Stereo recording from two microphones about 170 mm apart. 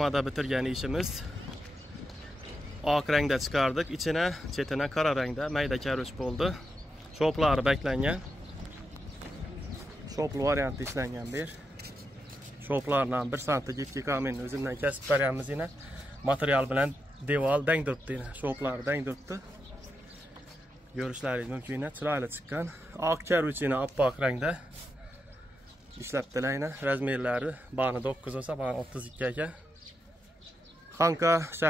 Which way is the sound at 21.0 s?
5° right (ahead or behind).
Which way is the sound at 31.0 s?
20° right (ahead or behind).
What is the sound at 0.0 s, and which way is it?
Speech, centre (ahead or behind).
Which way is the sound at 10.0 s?
20° right (ahead or behind).